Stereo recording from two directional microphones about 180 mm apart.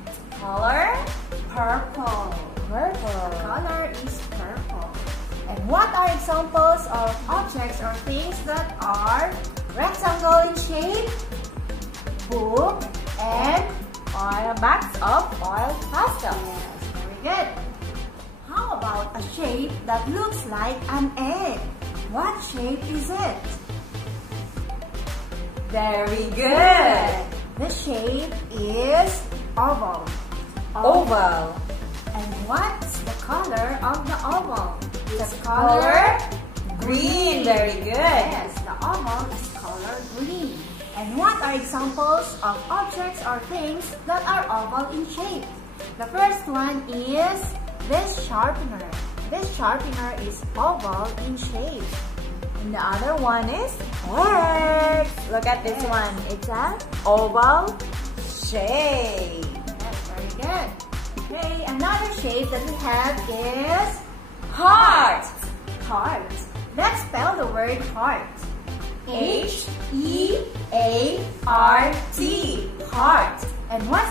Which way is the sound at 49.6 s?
15° right (ahead or behind).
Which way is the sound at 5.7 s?
15° right (ahead or behind).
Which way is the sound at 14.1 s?
Centre (ahead or behind).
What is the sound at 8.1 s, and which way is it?
A woman's voice, 15° right (ahead or behind).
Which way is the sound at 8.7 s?
Centre (ahead or behind).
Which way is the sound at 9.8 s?
15° right (ahead or behind).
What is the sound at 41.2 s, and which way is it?
A child's voice, 10° right (ahead or behind).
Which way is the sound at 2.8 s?
10° left (ahead or behind).